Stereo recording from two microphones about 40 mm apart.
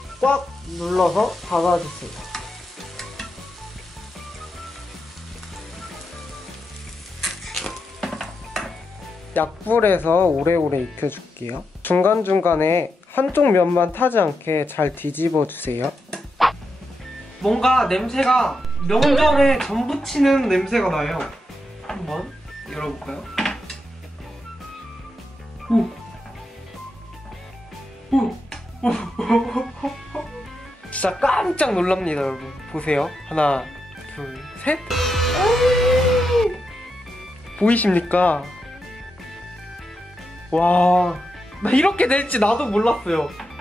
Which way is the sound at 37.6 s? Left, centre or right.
Left.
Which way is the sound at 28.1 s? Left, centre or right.
Centre.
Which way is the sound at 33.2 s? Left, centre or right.
Left.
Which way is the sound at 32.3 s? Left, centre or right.
Centre.